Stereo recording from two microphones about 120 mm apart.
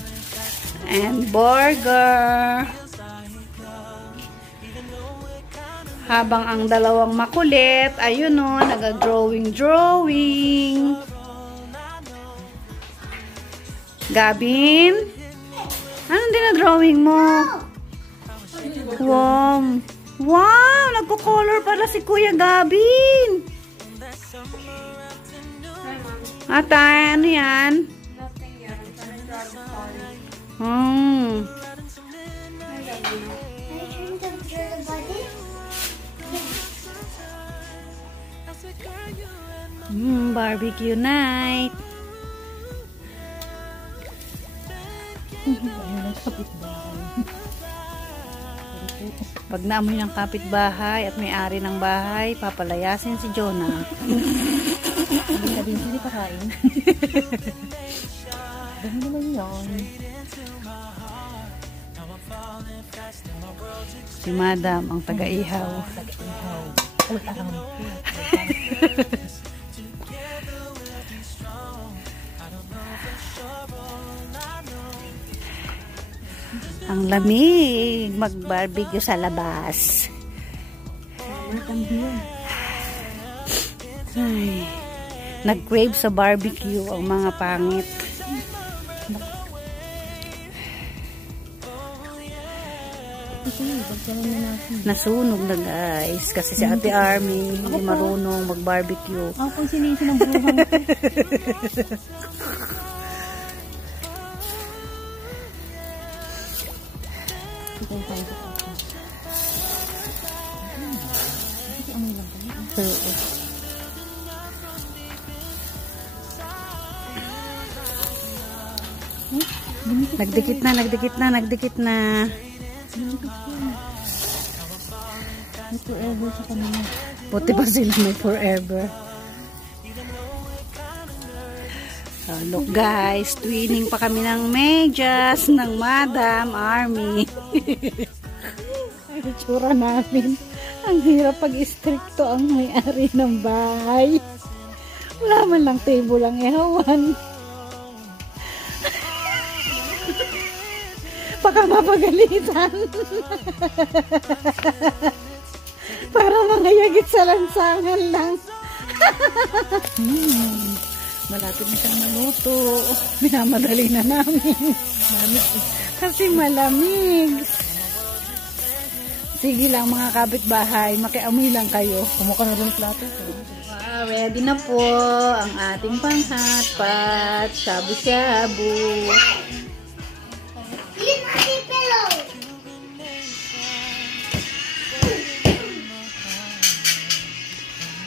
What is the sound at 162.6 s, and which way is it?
Speech, 15° right (ahead or behind).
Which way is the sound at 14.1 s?
10° right (ahead or behind).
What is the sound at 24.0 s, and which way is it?
Music, centre (ahead or behind).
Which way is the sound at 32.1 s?
Centre (ahead or behind).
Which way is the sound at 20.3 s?
10° right (ahead or behind).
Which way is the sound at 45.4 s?
Centre (ahead or behind).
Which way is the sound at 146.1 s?
30° right (ahead or behind).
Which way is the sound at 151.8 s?
40° right (ahead or behind).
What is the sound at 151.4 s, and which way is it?
Speech, 45° right (ahead or behind).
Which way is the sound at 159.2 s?
35° right (ahead or behind).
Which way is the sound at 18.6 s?
5° right (ahead or behind).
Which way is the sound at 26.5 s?
5° right (ahead or behind).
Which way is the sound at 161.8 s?
Centre (ahead or behind).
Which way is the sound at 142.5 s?
55° right (ahead or behind).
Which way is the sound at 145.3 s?
40° right (ahead or behind).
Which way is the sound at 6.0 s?
10° right (ahead or behind).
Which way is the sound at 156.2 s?
30° right (ahead or behind).